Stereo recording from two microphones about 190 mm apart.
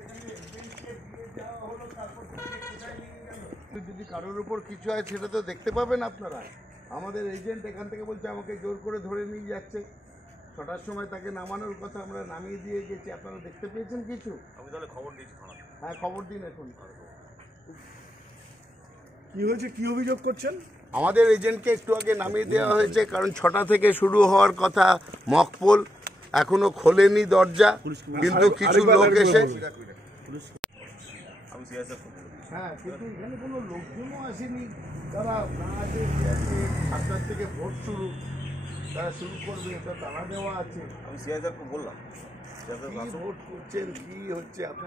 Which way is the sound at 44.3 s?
15° right (ahead or behind).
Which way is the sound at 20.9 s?
5° right (ahead or behind).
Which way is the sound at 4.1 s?
5° left (ahead or behind).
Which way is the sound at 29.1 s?
Centre (ahead or behind).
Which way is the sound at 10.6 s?
10° left (ahead or behind).